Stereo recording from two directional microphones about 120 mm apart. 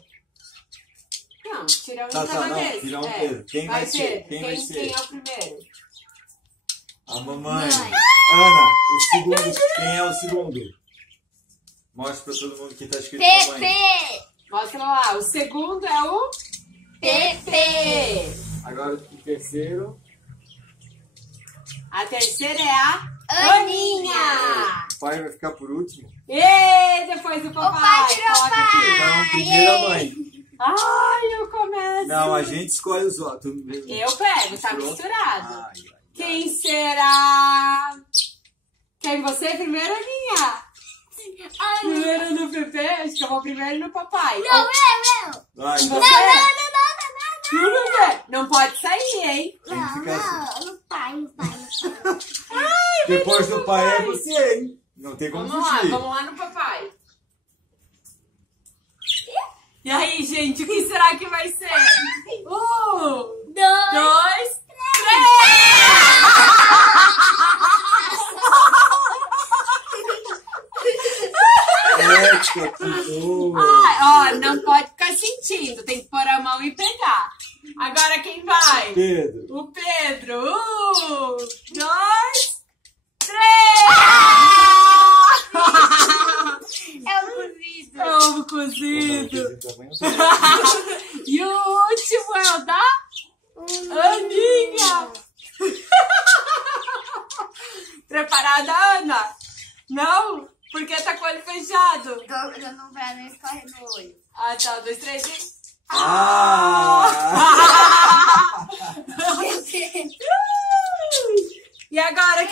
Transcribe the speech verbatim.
Não, tira um tá, de cada tá, vez. Tira um é. Pedro. Quem vai, vai ser? Quem, quem vai ser? Quem é o primeiro? A mamãe. Mãe. Ana, o segundo. Quem é o segundo? Mostra pra todo mundo que tá escrito Pepe. Mamãe. Mostra lá. O segundo é o Pepe. Agora o terceiro. A terceira é a Aninha. O pai vai ficar por último. E depois o papai. O pai tirou o pai. Então, primeiro a mãe. Ai, eu começo. Não, a gente escolhe os outros. Eu pego, tá misturado. Ai, ai, ai. Quem será? Quem você primeiro, Aninha? Ai, primeiro no Pepe? Acho que eu vou primeiro no papai. Não, eu, eu. Vai, não, não, não, não, não, não. Não pode sair, hein? Não, não, no pai, no pai, no pai. Ai, depois do pai, pai é você, hein? Não tem como vamos fugir. Lá, vamos lá no papai. E aí, gente, o que será que vai ser? Um, dois, dois três! Ai, ó, não pode ficar sentindo, tem que pôr a mão e pegar. Agora quem vai? Pedro. O Pedro. Um, dois, três! É ovo cozido. É ovo cozido. E o último é o da Aninha. Preparada, Ana? Não? Porque tá com o olho fechado. Eu não vai nem escorrer no olho. Ah, tá. Dois, três e... Ah! E agora...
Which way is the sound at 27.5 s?
10° left (ahead or behind).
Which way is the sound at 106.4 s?
15° right (ahead or behind).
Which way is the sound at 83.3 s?
5° right (ahead or behind).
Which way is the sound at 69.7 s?
20° right (ahead or behind).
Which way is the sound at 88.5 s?
15° right (ahead or behind).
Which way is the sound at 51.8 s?
25° right (ahead or behind).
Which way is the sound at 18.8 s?
15° right (ahead or behind).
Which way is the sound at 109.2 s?
5° right (ahead or behind).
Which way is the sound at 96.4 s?
Centre (ahead or behind).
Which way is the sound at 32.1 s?
20° right (ahead or behind).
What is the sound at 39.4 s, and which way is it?
Speech, 15° left (ahead or behind).